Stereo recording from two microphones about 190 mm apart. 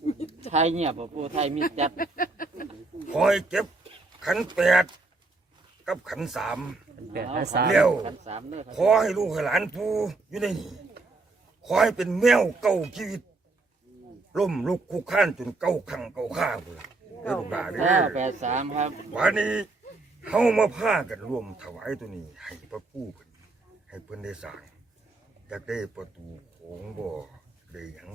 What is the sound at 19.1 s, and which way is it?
Speech, 5° right (ahead or behind).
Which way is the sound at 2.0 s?
45° left (ahead or behind).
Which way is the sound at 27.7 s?
Centre (ahead or behind).